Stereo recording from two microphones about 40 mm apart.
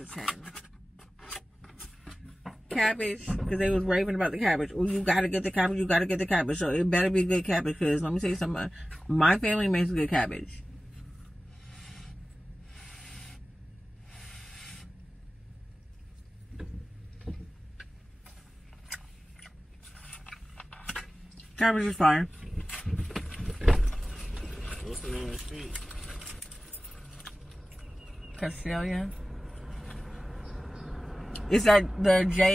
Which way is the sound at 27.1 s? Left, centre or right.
Centre.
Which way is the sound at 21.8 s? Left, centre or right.
Centre.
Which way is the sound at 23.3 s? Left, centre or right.
Centre.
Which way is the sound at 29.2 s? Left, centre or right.
Centre.